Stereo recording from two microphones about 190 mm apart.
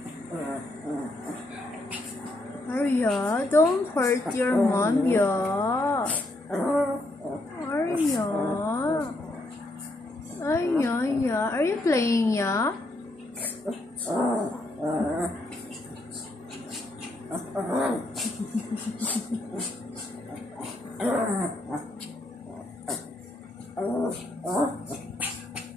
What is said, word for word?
Arya, don't hurt your mom, yeah. Arya. Arya, yeah. Are you playing, yeah?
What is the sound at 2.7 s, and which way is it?
A woman's voice, 10° left (ahead or behind).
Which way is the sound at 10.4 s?
15° left (ahead or behind).